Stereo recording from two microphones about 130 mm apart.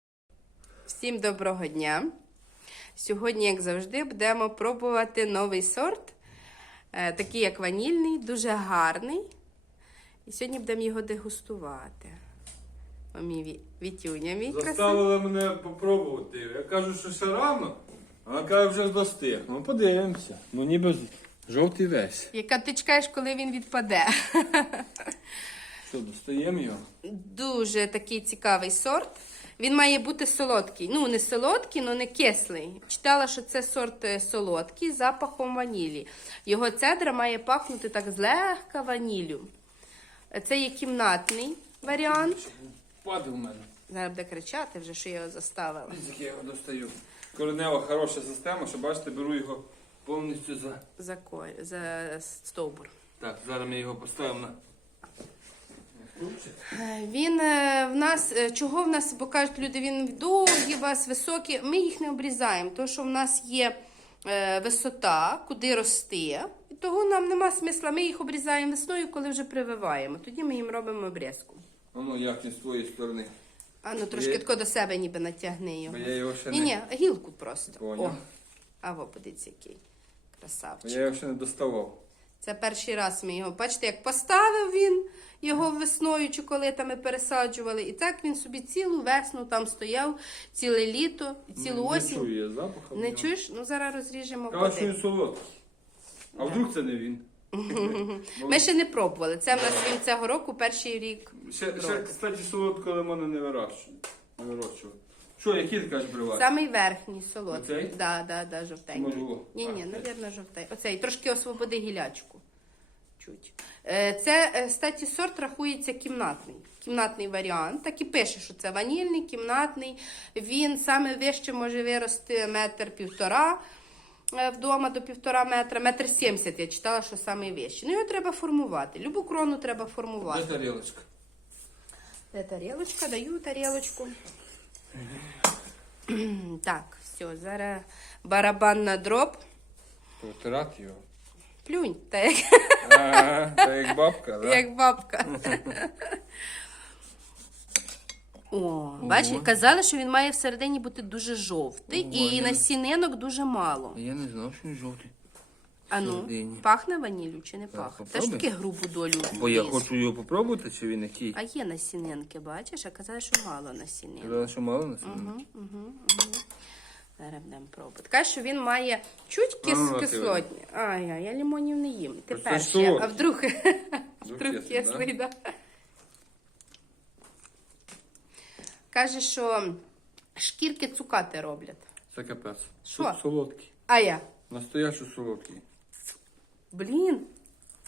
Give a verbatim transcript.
Всім доброго дня! Сьогодні, як завжди, будемо пробувати новий сорт, такий як ванільний, дуже гарний. І сьогодні будемо його дегустувати. О, мій Вітюня, мій красивий. Заставили мене попробувати. Я кажу, що ще рано, а вона каже, вже достиг. Ну, подивимося. Ну, ніби жовтий весь. Яка ти чекаєш, коли він відпаде? Що, достаємо його? Дуже такий цікавий сорт. Він має бути солодкий. Ну, не солодкий, але не кислий. Читала, що це сорт солодкий з запахом ванілі. Його цедра має пахнути так злегка ваніллю. Це є кімнатний варіант. Впаде в мене. Зараз буде кричати вже, що я його заставила. Ось я його достаю. Коренева хороша система, що бачите, беру його повністю за... За, ко... за стовбур. Так, зараз ми його поставимо на... Він в нас, чого в нас, бо кажуть люди, він довгий, у вас високий, ми їх не обрізаємо, тому що в нас є висота, куди рости, і того нам нема смисла, ми їх обрізаємо весною, коли вже прививаємо, тоді ми їм робимо обрізку. А ну, як не з твоєї сторони? А ну, трошки тако до себе ніби натягни його. Бо я його ще не... Ні-ні, гілку просто. Поняв. О, а во, подивіться, який красавчик. Бо я його ще не доставав. Це перший раз ми його, бачите, як поставив він його весною, чи коли там ми пересаджували. І так він собі цілу весну там стояв, ціле літо, цілу не, осінь. Не чую я запаху. Не чуєш? Ну зараз розріжемо. Каже, що він солодкий. А вдруг це не він? Ми ще не пробували. Це в нас він цього року, перший рік. Ще, ще кстати, солодкого лимона не вирощував. Що, який ти кажеш бривати? Самий верхній солодкий. Оцей? Да, да, да, жовтенький. Ні-ні, навірно, жовтий. Оцей, трошки освободи гілячку. Чуть. Це, кстати, сорт рахується кімнатний. Кімнатний варіант. Так і пише, що це ванільний, кімнатний. Він саме вище може вирости метр-півтора. Вдома до півтора метра. Метр сімдесят, я читала, що саме вище. Ну, його треба формувати. Любу крону треба формувати. Де тарілочка? Де тарілочка? Даю тарілочку. Так, все, зараз барабан на дроб. Протирати його? Плюнь, так як... А, та як бабка, так? Як бабка. О, бачите, казали, що він має всередині бути дуже жовтий. Ого, і насінинок дуже мало. Я не знав, що він жовтий. А ну, пахне ваніллю чи не пахне? Теж таки грубу долю. Бо я хочу його попробувати, чи він який? А є насінинки, бачиш? А казали, що мало насінинок. Казали, що мало насінинок? Угу, угу, угу. Зараз будемо пробувати. Каже, що він має чуть кис а, кислотні. Ай, я, я лимонів не їм. Ти перший. А вдруг? Вдруг кислий, так? Каже, що шкірки цукати роблять. Це капець. Що? Солодкий. А я? Настоящий солодкий. Блін.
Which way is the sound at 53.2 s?
10° right (ahead or behind).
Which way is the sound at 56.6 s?
5° right (ahead or behind).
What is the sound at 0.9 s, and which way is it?
A woman's voice, centre (ahead or behind).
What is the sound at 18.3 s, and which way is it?
A man's voice, 25° left (ahead or behind).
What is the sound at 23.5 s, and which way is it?
A woman's voice, centre (ahead or behind).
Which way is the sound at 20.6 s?
60° left (ahead or behind).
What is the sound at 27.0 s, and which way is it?
A woman's voice, centre (ahead or behind).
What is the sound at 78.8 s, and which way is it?
A woman's voice, centre (ahead or behind).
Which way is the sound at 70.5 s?
15° right (ahead or behind).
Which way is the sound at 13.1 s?
Centre (ahead or behind).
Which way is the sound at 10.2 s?
Centre (ahead or behind).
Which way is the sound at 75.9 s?
15° right (ahead or behind).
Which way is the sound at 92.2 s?
15° right (ahead or behind).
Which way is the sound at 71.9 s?
40° right (ahead or behind).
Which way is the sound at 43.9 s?
5° left (ahead or behind).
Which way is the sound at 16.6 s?
15° left (ahead or behind).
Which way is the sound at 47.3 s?
Centre (ahead or behind).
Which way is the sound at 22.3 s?
5° left (ahead or behind).